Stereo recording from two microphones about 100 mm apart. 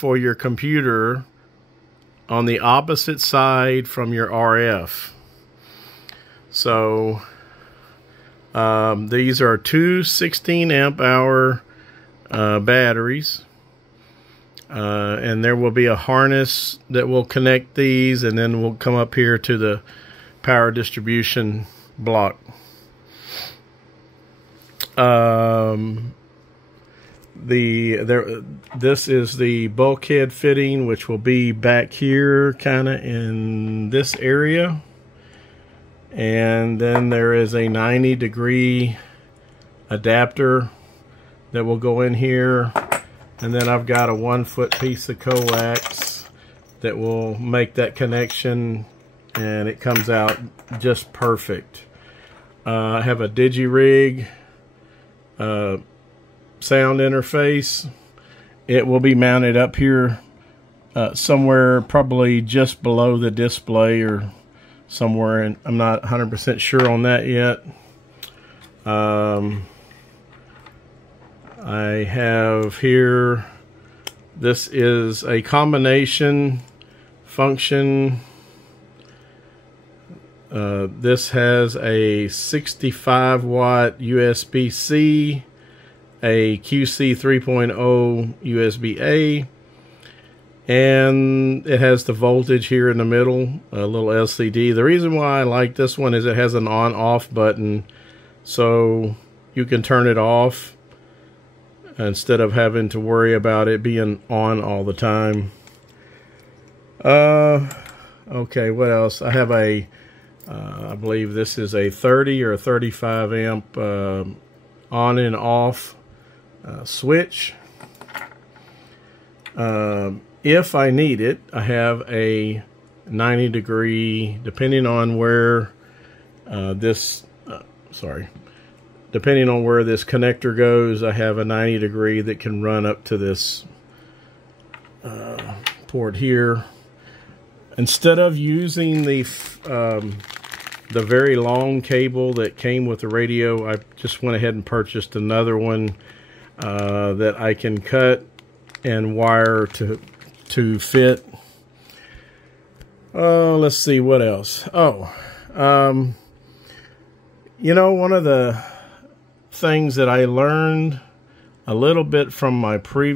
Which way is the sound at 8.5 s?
25° left (ahead or behind).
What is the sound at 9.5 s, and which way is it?
Speech, 20° left (ahead or behind).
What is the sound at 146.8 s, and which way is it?
Speech, 15° right (ahead or behind).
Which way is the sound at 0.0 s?
15° left (ahead or behind).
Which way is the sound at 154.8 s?
50° left (ahead or behind).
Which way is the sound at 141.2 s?
15° right (ahead or behind).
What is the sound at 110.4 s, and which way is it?
Speech, 20° right (ahead or behind).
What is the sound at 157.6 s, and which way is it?
A man's voice, 35° left (ahead or behind).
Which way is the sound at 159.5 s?
5° left (ahead or behind).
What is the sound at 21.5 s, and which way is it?
Speech, 30° left (ahead or behind).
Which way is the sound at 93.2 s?
15° right (ahead or behind).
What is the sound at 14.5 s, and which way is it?
Speech, 15° left (ahead or behind).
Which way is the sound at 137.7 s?
80° right.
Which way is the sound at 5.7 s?
35° left (ahead or behind).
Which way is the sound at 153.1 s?
45° left (ahead or behind).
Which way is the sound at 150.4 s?
55° right (ahead or behind).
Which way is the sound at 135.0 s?
55° right (ahead or behind).